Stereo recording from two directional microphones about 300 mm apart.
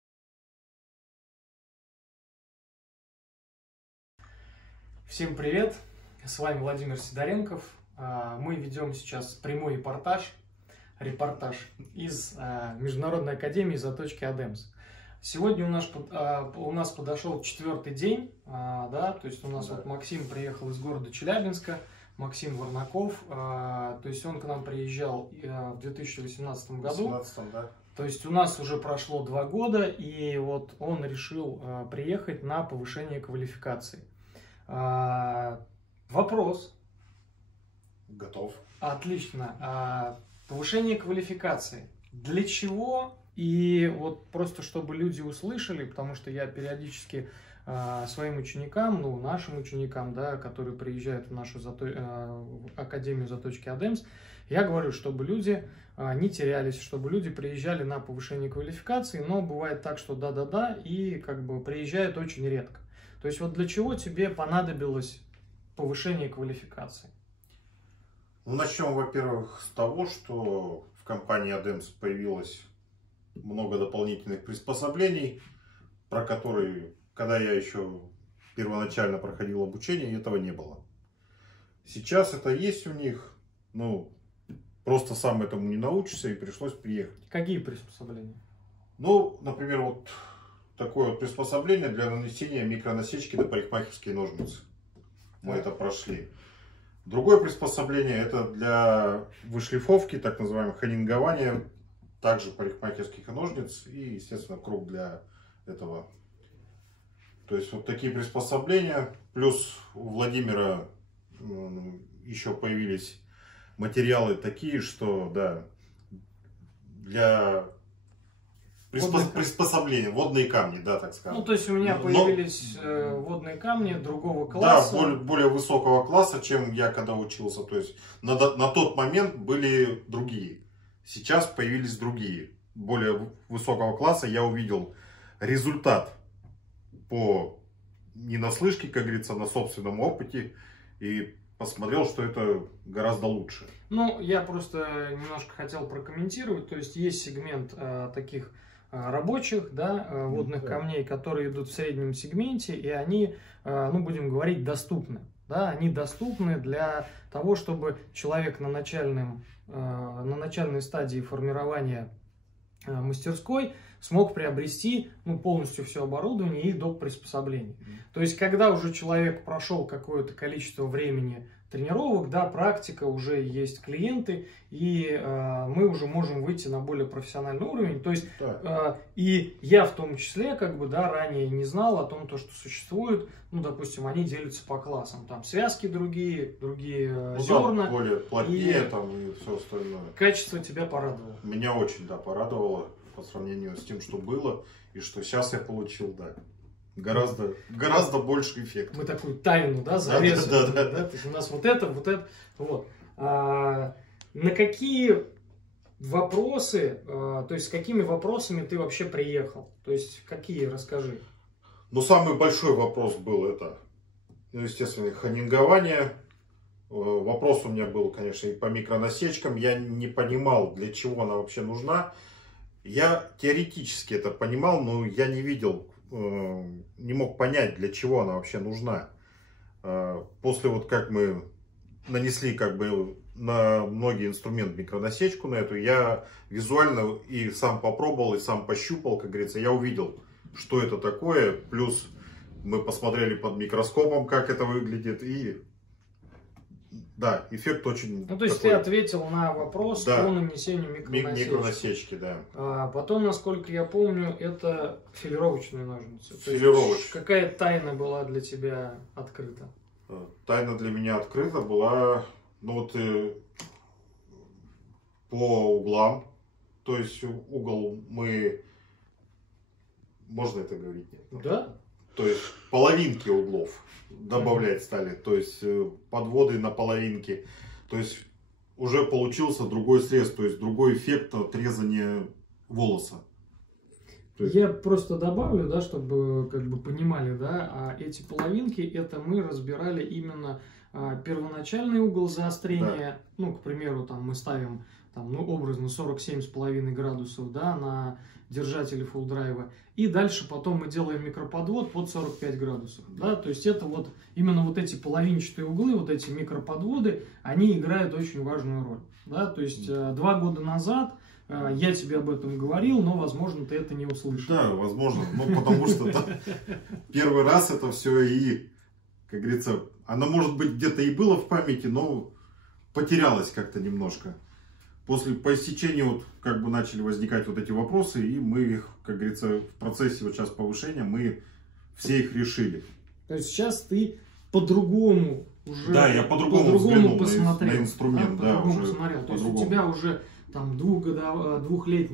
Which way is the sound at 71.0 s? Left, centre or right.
Centre.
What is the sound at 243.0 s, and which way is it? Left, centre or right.
Speech, centre.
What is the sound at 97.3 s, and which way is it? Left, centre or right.
Speech, centre.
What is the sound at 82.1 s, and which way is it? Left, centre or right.
Speech, centre.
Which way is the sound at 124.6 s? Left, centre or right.
Centre.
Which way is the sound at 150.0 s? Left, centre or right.
Centre.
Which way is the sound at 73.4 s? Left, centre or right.
Centre.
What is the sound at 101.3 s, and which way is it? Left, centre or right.
Speech, centre.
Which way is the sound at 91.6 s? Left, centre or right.
Centre.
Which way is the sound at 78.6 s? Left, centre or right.
Centre.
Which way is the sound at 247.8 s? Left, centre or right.
Centre.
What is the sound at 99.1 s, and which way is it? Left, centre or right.
Speech, centre.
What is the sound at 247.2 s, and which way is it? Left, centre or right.
Speech, centre.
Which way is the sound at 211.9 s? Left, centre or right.
Centre.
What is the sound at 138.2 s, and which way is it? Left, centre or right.
Speech, centre.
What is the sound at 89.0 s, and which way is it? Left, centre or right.
Speech, centre.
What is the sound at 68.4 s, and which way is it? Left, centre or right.
Speech, centre.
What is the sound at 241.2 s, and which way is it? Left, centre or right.
Speech, centre.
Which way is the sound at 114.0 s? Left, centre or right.
Centre.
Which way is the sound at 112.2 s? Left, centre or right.
Right.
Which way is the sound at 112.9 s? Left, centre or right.
Centre.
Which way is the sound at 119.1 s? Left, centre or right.
Centre.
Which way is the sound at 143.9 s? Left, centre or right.
Centre.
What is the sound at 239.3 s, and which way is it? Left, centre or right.
Speech, centre.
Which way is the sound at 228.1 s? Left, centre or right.
Centre.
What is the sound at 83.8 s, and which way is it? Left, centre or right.
Speech, centre.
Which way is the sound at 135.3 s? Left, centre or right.
Centre.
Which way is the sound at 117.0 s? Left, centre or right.
Right.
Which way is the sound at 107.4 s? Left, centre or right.
Centre.